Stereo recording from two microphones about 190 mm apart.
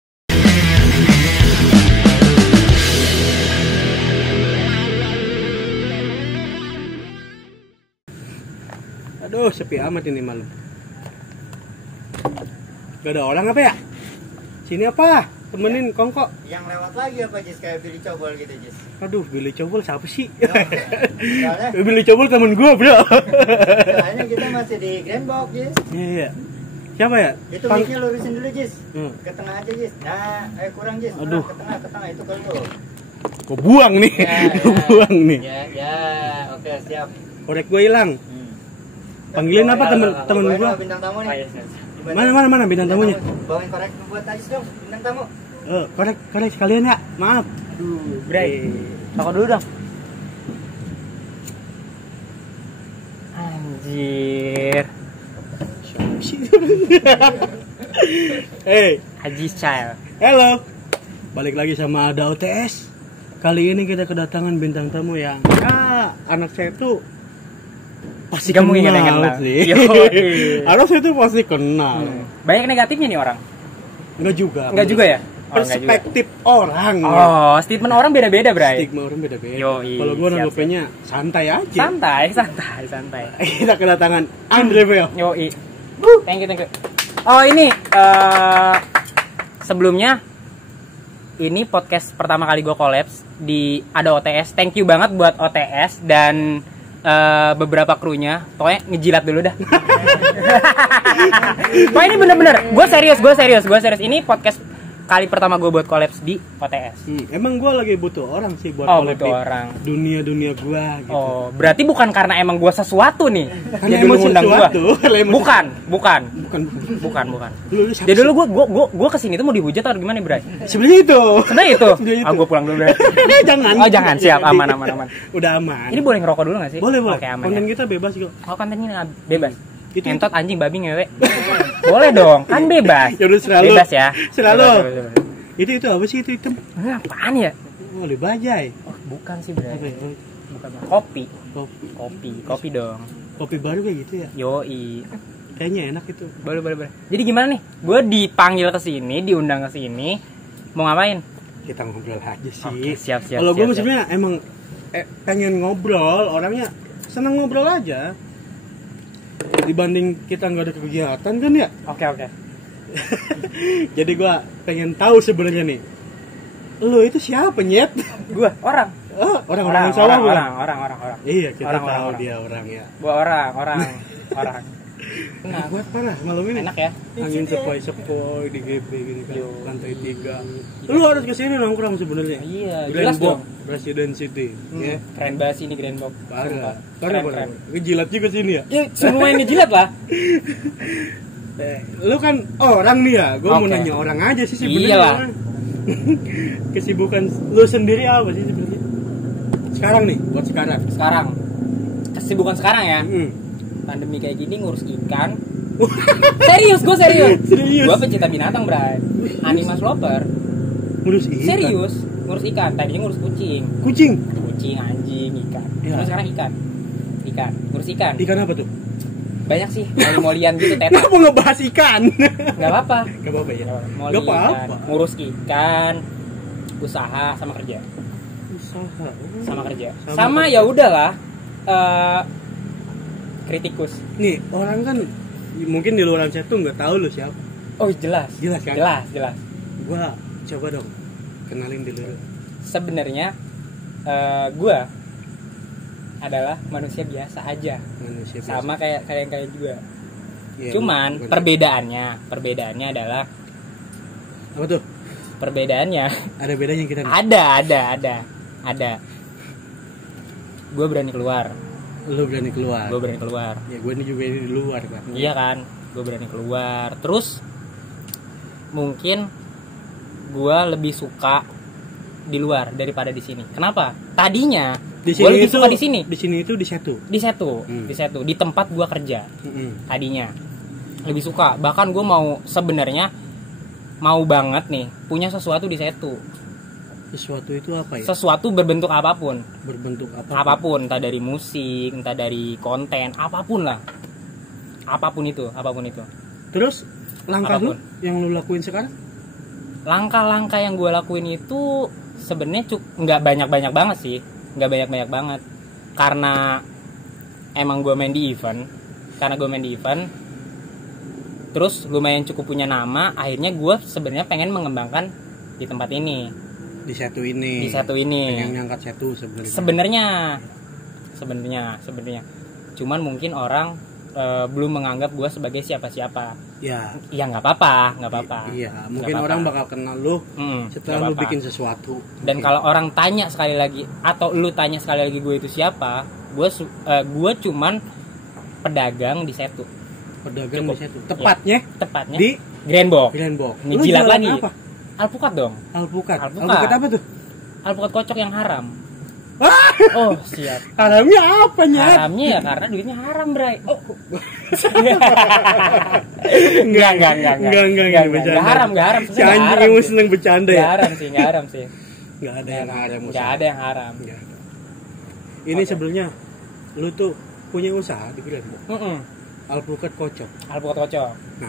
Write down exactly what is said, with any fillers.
Aduh, sepi amat ini malam. Gak ada orang apa ya? Sini apa? Temenin ya. Kongko. Yang lewat lagi apa, Jis? Kayak Billy Cobol gitu, Jis. Aduh, Billy Cobol siapa sih? Oh, Billy Cobol temen gue, bro. Soalnya kita masih di Grand Box, Jis. Iya, iya. Siapa ya? Itu Pang... mic-nya lurusin dulu, Jis. Hmm. Ke tengah aja, Jis. Nah, eh kurang, Jis. Kurang. Aduh. Ke tengah, ke tengah. Itu ke lu. Gue buang nih. Ya, gue ya. buang nih. Ya, ya. Oke, siap. Korek gue hilang. Hmm. Panggilin apa temen temen gua? Bintang tamu nih. Mana mana mana bintang tamunya? Bawain korek buat Ajis dong, bintang tamu. Eh, korek korek sekalian ya. Maaf. Aduh, Bray. Toko dulu dong. Anjir. Hey, Ajis Child. Halo. Balik lagi sama Ada O T S. Kali ini kita kedatangan bintang tamu yang ah, anak saya tuh pasti kamu ingat kenal sih. Harus itu pasti kenal. Hmm. Banyak negatifnya nih orang. Enggak juga. Enggak juga ya? Oh, perspektif juga. Orang. Oh, statement orang beda-beda, Bray. Statement orang beda-beda. Kalau gua nanggepinnya santai aja. Santai, santai, santai. Kita kedatangan Andre Bel. Yo, i. Thank you, thank you. Oh, ini uh, sebelumnya ini podcast pertama kali gua collabs di Ada O T S. Thank you banget buat O T S dan Uh, beberapa krunya, pokoknya ngejilat dulu dah. Pokoknya ini bener-bener, gue serius, gue serius, gue serius. Ini podcast kali pertama gue buat collabs di O T S. Hmm, emang gue lagi butuh orang sih buat oh, collab di orang. dunia-dunia gue gitu. Oh, berarti bukan karena emang gue sesuatu nih. Karena jadi lu undang gue. Bukan, bukan, bukan, bukan, bukan. Jadi dulu gue, gue, gue, gue kesini tuh mau dihujat atau gimana, Bray? Sebenarnya itu. Sebenarnya itu. Ah, gue pulang dulu, Bray. Jangan. Oh, jangan, siap, aman, aman, aman. Udah aman. Ini boleh ngerokok dulu nggak sih? Boleh, boleh. Oke, aman. Konten ya. Kita bebas kok. Oh, konten ini bebas. Itu entot anjing babi ngewe. Boleh dong, kan bebas. Ya udah selalu. Bebas ya. Selalu. Bebas, bebas, bebas. Itu itu apa sih itu hitam? Apaan ya? Oh, lebih bajai. Oh, bukan sih, Bray. Bukan. Kopi. Kopi. Kopi, kopi dong. Kopi baru kayak gitu ya? Yoi. Kayaknya enak itu. Boleh, boleh, boleh. Jadi gimana nih? Gue dipanggil ke sini, diundang ke sini. Mau ngapain? Kita ngobrol aja sih. Oke, siap, siap. Kalau gue sebenarnya emang eh, pengen ngobrol, orangnya senang ngobrol aja. Dibanding kita nggak ada kegiatan kan ya? Oke, oke. Jadi gue pengen tahu sebenarnya nih, lo itu siapa, Nyet? Gue orang. Oh, orang orang yang salah, orang, orang orang orang orang. Iya, kita orang, tahu orang, dia orang ya. Gue orang orang orang. Nah, gue parah malam ini. Enak ya? Angin sepoi-sepoi di G P gini kan, lantai tiga. Lu harus kesini nongkrong sebenarnya. Iya, jelas dong. Resident City, hmm. ya. Keren banget sih ini Grand Box. Parah. Parah, parah. Ngejilat juga sini ya? Ya, semua yang ngejilat lah. Eh, lu kan orang nih ya, gue okay. mau nanya orang aja sih sebenarnya. Kesibukan lu sendiri apa sih sebenarnya? Sekarang nih, buat sekarang. Sekarang. Kesibukan sekarang ya. Mm. Pandemi kayak gini ngurus ikan. Serius, gue serius. serius. Gue pecinta binatang, Bray. Animal lover. Ngurus ikan. Serius, ngurus ikan. Tadinya ngurus kucing. Kucing. Kucing, anjing, ikan. Ya. Terus sekarang ikan. Ikan, ngurus ikan. Ikan apa tuh? Banyak sih, moli-molian gitu teta. Kenapa ngebahas ikan? Gak apa-apa. Gak apa-apa ya. Moli Gak apa-apa. Ikan. Ngurus ikan, usaha sama kerja. Usaha. Oh. Sama kerja. Sama, sama ya udahlah. Uh, kritikus. Nih, orang kan mungkin di luar saya tuh nggak tahu lo siapa. Oh, jelas. Jelas kan? Jelas, jelas. Gua coba dong kenalin dulu. Sebenarnya uh, gua adalah manusia biasa aja, manusia biasa. Sama kayak kayak kayak juga. Ya, cuman bener. perbedaannya, perbedaannya adalah apa tuh? Perbedaannya. Ada bedanya kita? Nih? Ada, ada, ada, ada. Gue berani keluar. Lu berani keluar. Gue berani keluar. Ya gue ini juga ini di luar kan. Iya kan, gue berani keluar. Terus mungkin gue lebih suka di luar daripada di sini. Kenapa? Tadinya di sini gue lebih itu, suka di sini. Di sini itu di Setu. Di Setu, hmm. di Setu, di tempat gue kerja. Hmm. Tadinya lebih suka. Bahkan gue mau sebenarnya mau banget nih punya sesuatu di Setu. Sesuatu itu apa ya? Sesuatu berbentuk apapun. Berbentuk apapun. Apapun, entah dari musik, entah dari konten, apapun lah. Apapun itu, apapun itu. Terus langkah apapun. Lu yang lu lakuin sekarang? Langkah-langkah yang gue lakuin itu sebenarnya cuk nggak banyak-banyak banget sih. Nggak banyak-banyak banget karena emang gue main di event karena gue main di event terus lumayan cukup punya nama, akhirnya gue sebenarnya pengen mengembangkan di tempat ini, di satu ini di satu ini pengen ngangkat satu sebenarnya sebenarnya sebenarnya sebenarnya cuman mungkin orang e, belum menganggap gue sebagai siapa-siapa. Ya ya nggak apa-apa nggak apa-apa iya mungkin gak orang apa-apa. Bakal kenal lu hmm, setelah lu bikin sesuatu. Dan okay. Kalau orang tanya sekali lagi atau lu tanya sekali lagi gue itu siapa, gue uh, gue cuman pedagang di Setu. Pedagang Cukup. Di Setu tepatnya ya, tepatnya di Grand Box. Grand Box lu jilat lagi apa? Alpukat dong. Alpukat. Alpukat Alpukat apa tuh? Alpukat kocok yang haram. Oh siap. Haramnya apanya? Haramnya ya karena duitnya haram, Bray. Oh. Enggak, enggak, enggak, enggak, enggak, enggak, enggak haram, enggak haram. Si anjing emang seneng bercanda ya. Enggak haram sih, enggak haram sih. Enggak ada yang haram. Enggak ada yang haram. Enggak ada. Ini sebelumnya lu tuh punya usaha di Grand Box. Heeh. Alpukat kocok. Alpukat kocok. Nah,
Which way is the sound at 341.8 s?
30° left (ahead or behind).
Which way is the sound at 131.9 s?
15° left (ahead or behind).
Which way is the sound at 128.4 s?
10° left (ahead or behind).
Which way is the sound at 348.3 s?
25° left (ahead or behind).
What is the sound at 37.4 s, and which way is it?
Speech, 55° left (ahead or behind).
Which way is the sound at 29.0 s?
45° left (ahead or behind).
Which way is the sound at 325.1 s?
30° left (ahead or behind).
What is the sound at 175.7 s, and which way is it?
Speech, 55° left (ahead or behind).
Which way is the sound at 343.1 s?
55° left (ahead or behind).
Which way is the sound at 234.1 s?
55° left (ahead or behind).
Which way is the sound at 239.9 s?
55° left (ahead or behind).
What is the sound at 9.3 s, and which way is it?
Speech, 55° left (ahead or behind).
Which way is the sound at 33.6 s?
45° left (ahead or behind).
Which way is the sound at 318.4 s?
55° left (ahead or behind).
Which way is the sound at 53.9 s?
5° left (ahead or behind).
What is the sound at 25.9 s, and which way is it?
Speech, 50° left (ahead or behind).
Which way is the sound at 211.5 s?
25° left (ahead or behind).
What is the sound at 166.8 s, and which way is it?
Speech, 45° left (ahead or behind).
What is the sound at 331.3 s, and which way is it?
A man's voice, 55° left (ahead or behind).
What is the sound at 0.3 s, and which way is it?
Music, centre (ahead or behind).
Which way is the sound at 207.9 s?
30° left (ahead or behind).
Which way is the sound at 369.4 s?
55° left (ahead or behind).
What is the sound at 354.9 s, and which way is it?
A woman's voice, 30° left (ahead or behind).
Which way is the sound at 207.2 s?
55° left (ahead or behind).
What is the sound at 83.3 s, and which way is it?
A man's voice, 40° left (ahead or behind).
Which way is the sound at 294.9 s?
25° left (ahead or behind).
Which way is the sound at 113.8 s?
45° left (ahead or behind).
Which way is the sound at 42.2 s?
45° left (ahead or behind).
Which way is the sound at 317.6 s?
25° left (ahead or behind).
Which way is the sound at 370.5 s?
30° left (ahead or behind).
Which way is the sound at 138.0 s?
50° left (ahead or behind).